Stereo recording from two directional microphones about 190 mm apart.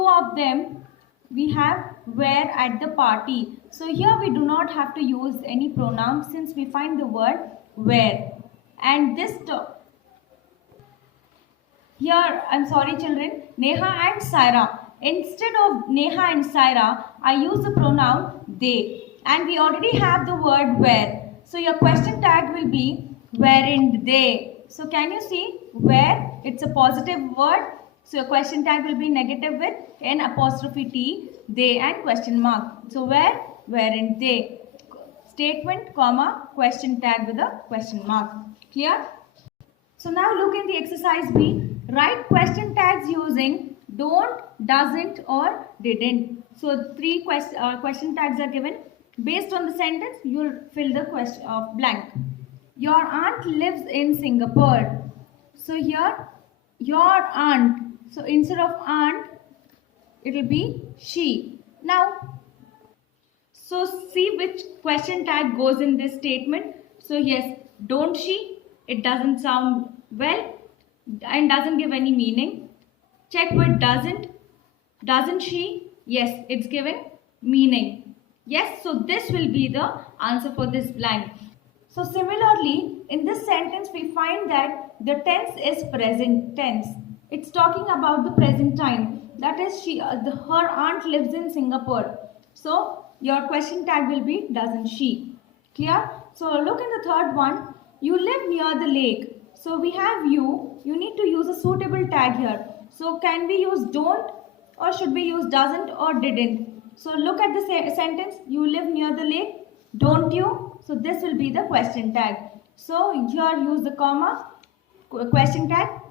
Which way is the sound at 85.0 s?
45° left (ahead or behind).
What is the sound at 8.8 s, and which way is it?
A woman's voice, 45° left (ahead or behind).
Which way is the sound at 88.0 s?
45° left (ahead or behind).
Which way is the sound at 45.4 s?
45° left (ahead or behind).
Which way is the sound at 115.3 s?
40° left (ahead or behind).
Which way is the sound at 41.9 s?
45° left (ahead or behind).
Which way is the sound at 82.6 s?
45° left (ahead or behind).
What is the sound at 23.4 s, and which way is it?
A woman's voice, 45° left (ahead or behind).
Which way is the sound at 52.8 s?
45° left (ahead or behind).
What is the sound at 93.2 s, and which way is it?
A woman's voice, 40° left (ahead or behind).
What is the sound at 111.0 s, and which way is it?
A woman's voice, 45° left (ahead or behind).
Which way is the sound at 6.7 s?
45° left (ahead or behind).